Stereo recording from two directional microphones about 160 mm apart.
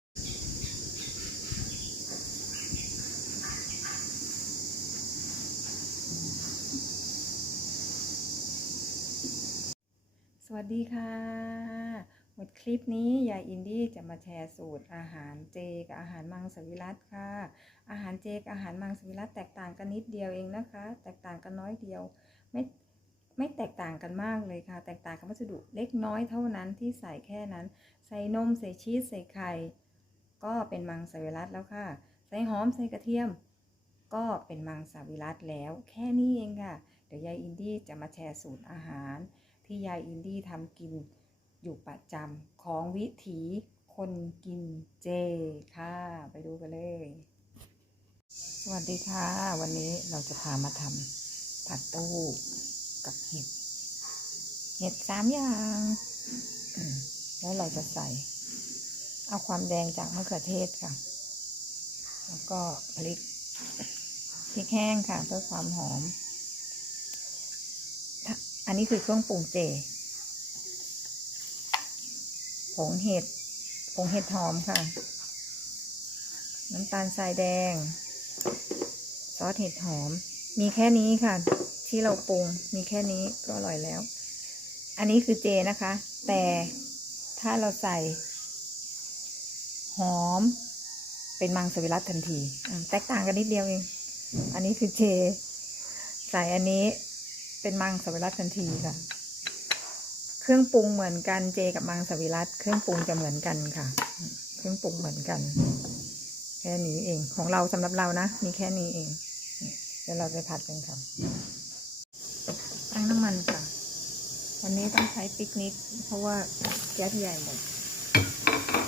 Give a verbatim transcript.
สวัสดีค่ะหมดคลิปนี้ยายอินดี้จะมาแชร์สูตรอาหารเจกับอาหารมังสวิรัติค่ะอาหารเจกับอาหารมังสวิรัติแตกต่างกันนิดเดียวเองนะคะแตกต่างกันน้อยเดียวไม่ไม่แตกต่างกันมากเลยค่ะแตกต่างกันวัสดุเล็กน้อยเท่านั้นที่ใส่แค่นั้นใส่นมใส่ชีสใส่ไข่ก็เป็นมังสวิรัติแล้วค่ะใส่หอมใส่กระเทียมก็เป็นมังสวิรัติแล้วแค่นี้เองค่ะเดี๋ยวยายอินดี้จะมาแชร์สูตรอาหารที่ยายอินดี้ทำกินอยู่ประจำของวิถีคนกินเจค่ะไปดูกันเลยสวัสดีค่ะวันนี้เราจะพามาทำผัดเต้าหู้กับเห็ดเห็ดสามอย่างแล้วเราจะใส่เอาความแดงจากมะเขือเทศค่ะแล้วก็พริกพริกแห้งค่ะเพื่อความหอมอันนี้คือเครื่องปรุงเจผงเห็ดผงเห็ดหอมค่ะน้ำตาลทรายแดงซอสเห็ดหอมมีแค่นี้ค่ะที่เราปรุงมีแค่นี้ก็อร่อยแล้วอันนี้คือเจนะคะแต่ถ้าเราใส่หอมเป็นมังสวิรัติทันทีแตกต่างกันนิดเดียวเองอันนี้คือเจใส่อันนี้เป็นมังสวิรัติทันทีค่ะเครื่องปรุงเหมือนกันเจกับมังสวิรัติเครื่องปรุงจะเหมือนกันค่ะเครื่องปรุงเหมือนกันแค่นี้เองของเราสำหรับเรานะมีแค่นี้เองเดี๋ยวเราไปผัดกันค่ะตั้งน้ำมันค่ะวันนี้ต้องใช้ปิกนิกเพราะว่าแก๊สใหญ่หมด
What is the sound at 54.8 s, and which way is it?
Speech, 5° right (ahead or behind).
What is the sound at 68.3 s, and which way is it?
Speech, 10° right (ahead or behind).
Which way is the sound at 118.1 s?
75° left (ahead or behind).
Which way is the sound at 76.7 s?
10° right (ahead or behind).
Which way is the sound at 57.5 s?
10° right (ahead or behind).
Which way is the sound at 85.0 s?
10° right (ahead or behind).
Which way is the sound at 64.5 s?
5° right (ahead or behind).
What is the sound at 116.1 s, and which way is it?
Speech, 15° right (ahead or behind).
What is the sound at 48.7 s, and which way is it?
Speech, 5° right (ahead or behind).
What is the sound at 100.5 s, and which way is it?
Speech, 5° right (ahead or behind).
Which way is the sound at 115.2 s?
Centre (ahead or behind).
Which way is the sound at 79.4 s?
5° right (ahead or behind).